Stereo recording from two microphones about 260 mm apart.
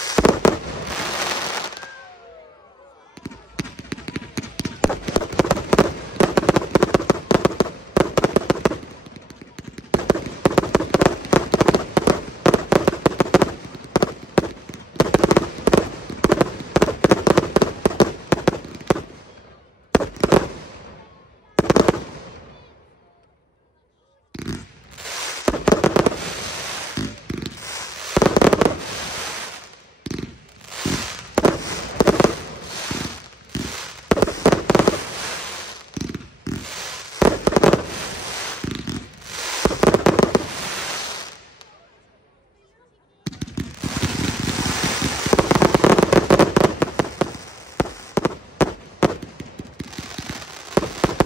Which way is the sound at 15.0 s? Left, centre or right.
Centre.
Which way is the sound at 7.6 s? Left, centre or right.
Centre.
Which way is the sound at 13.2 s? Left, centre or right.
Centre.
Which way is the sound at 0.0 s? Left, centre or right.
Centre.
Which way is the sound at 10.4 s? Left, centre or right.
Centre.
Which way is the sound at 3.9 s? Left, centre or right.
Centre.